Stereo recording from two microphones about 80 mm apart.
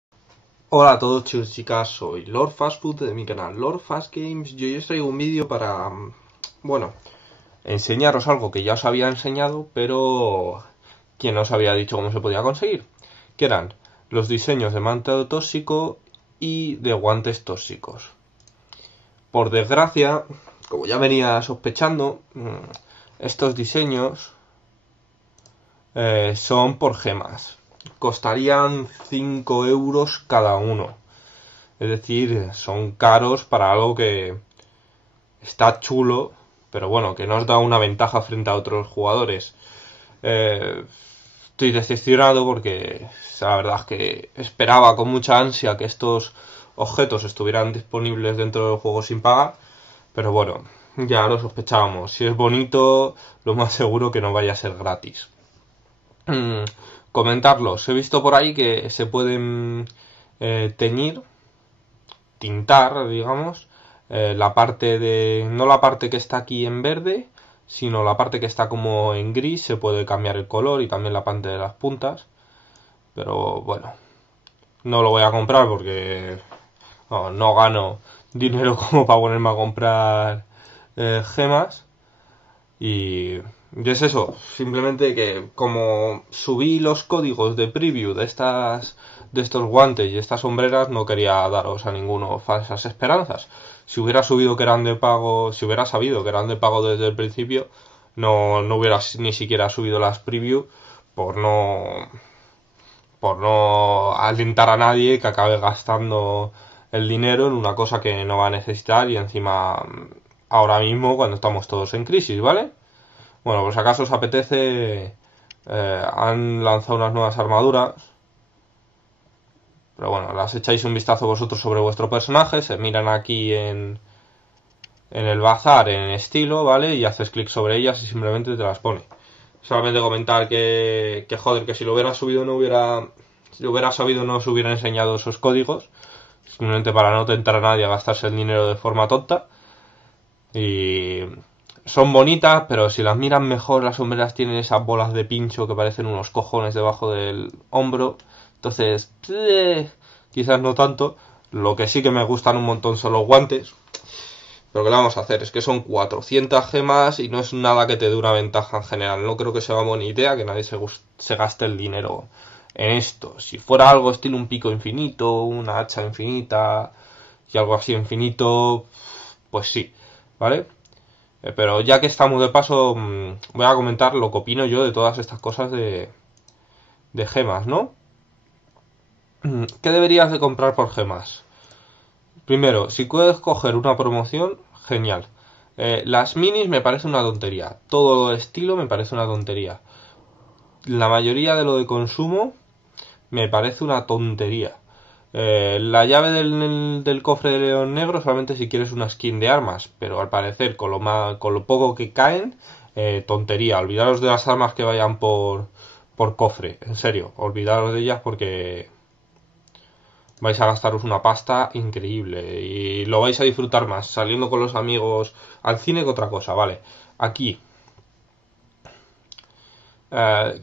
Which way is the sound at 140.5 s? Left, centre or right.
Left.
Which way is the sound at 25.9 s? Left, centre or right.
Left.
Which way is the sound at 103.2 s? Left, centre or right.
Centre.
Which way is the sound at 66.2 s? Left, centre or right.
Left.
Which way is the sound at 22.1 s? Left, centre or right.
Left.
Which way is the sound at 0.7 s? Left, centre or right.
Left.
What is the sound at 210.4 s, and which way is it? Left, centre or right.
Speech, centre.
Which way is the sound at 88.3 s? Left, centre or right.
Centre.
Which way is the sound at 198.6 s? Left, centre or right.
Left.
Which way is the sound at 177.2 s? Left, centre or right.
Left.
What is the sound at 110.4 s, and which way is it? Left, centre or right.
Speech, left.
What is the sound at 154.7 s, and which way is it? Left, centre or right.
Speech, centre.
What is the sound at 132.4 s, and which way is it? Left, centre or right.
Speech, centre.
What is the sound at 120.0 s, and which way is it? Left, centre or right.
Speech, left.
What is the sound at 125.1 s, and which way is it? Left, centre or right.
Speech, left.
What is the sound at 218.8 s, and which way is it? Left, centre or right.
Clicking, left.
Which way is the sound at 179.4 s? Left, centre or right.
Left.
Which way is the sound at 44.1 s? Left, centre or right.
Left.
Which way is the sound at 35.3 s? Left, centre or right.
Left.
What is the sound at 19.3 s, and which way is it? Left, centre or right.
Speech, left.